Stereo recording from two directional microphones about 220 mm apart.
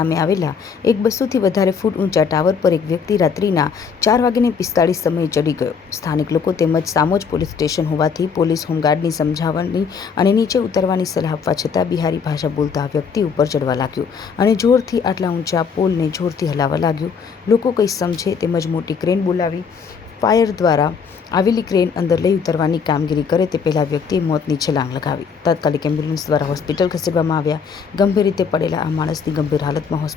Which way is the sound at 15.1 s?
15° left (ahead or behind).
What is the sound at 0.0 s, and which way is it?
Speech, 15° left (ahead or behind).